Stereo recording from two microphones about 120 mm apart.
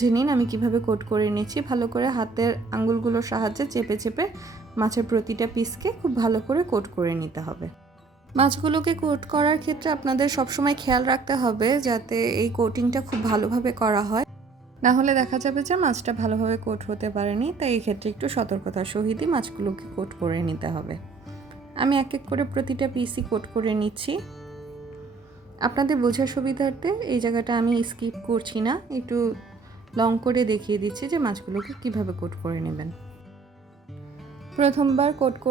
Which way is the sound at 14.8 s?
90° right.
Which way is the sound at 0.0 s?
30° right (ahead or behind).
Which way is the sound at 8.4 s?
45° right (ahead or behind).